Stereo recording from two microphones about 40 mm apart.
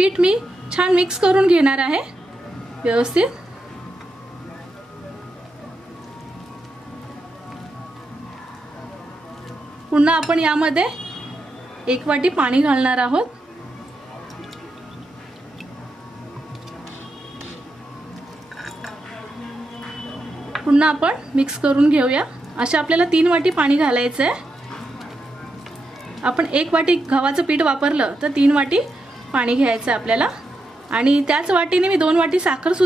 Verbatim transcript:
पीठ मी छान मिक्स करून घेणार आहे व्यवस्थित. पुन्हा आपण यामध्ये एक वाटी पाणी घालणार आहोत. पुन्हा आपण मिक्स करून घेऊया. अशा आपल्याला तीन वाटी पाणी घालायचं आहे. आपण एक वाटी गव्हाचं पीठ वापरलं तर तीन वाटी पाणी घ्यायचं आपल्याला. आणि त्याच वाटीने मी दोन वाटी साखर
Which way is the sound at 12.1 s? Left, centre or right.
Right.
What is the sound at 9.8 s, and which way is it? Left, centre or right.
A woman's voice, right.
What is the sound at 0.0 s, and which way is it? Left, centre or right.
A woman's voice, right.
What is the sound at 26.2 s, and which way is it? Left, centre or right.
Speech, right.